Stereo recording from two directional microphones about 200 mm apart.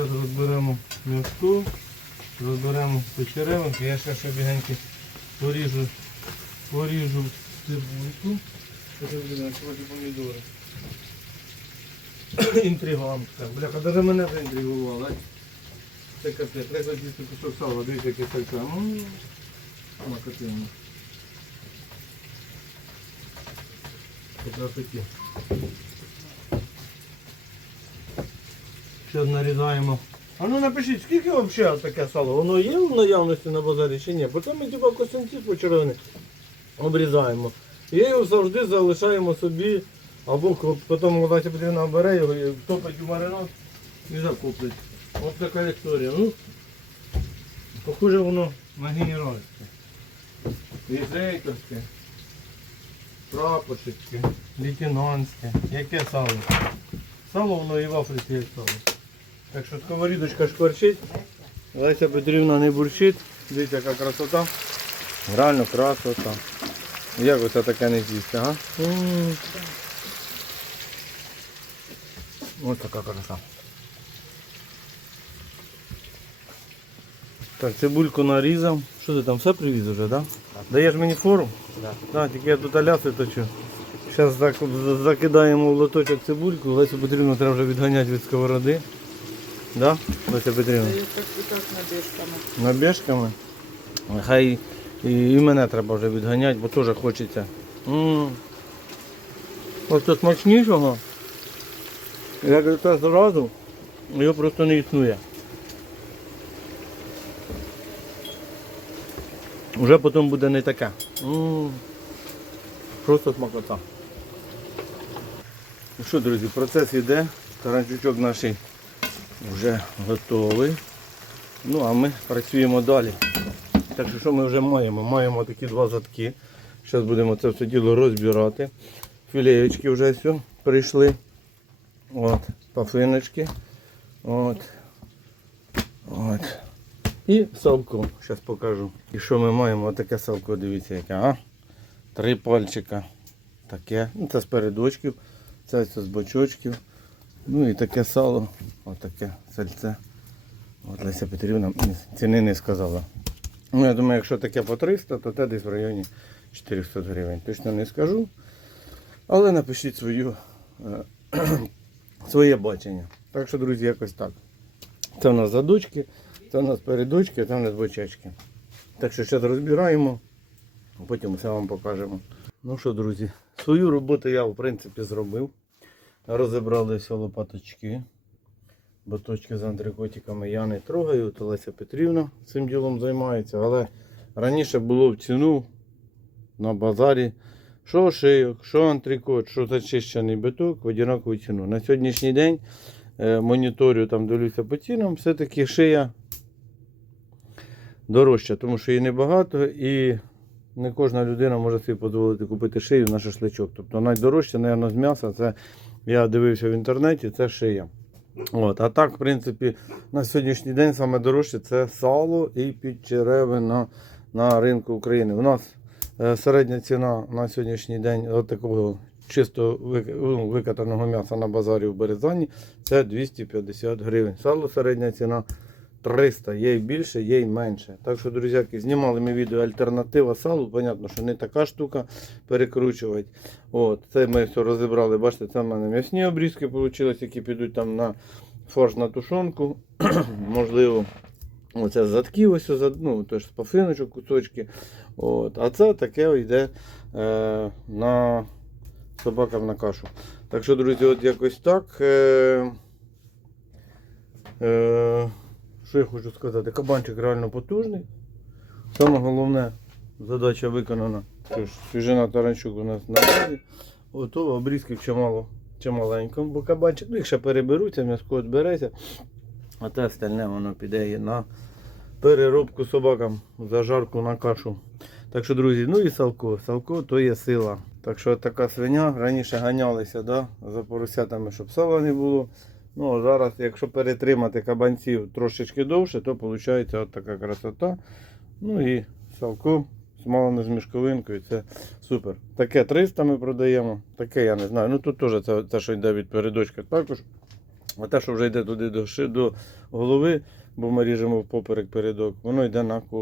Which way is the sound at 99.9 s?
5° right (ahead or behind).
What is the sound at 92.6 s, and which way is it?
Speech, 20° right (ahead or behind).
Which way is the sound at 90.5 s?
10° left (ahead or behind).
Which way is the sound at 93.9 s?
Centre (ahead or behind).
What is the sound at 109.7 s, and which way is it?
Speech, 5° right (ahead or behind).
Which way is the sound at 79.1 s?
30° right (ahead or behind).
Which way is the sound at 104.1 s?
5° right (ahead or behind).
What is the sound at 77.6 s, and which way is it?
Speech, 5° right (ahead or behind).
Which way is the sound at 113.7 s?
25° right (ahead or behind).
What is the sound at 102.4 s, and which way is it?
Speech, 15° right (ahead or behind).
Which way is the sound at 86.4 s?
20° right (ahead or behind).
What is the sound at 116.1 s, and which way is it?
Speech, 10° right (ahead or behind).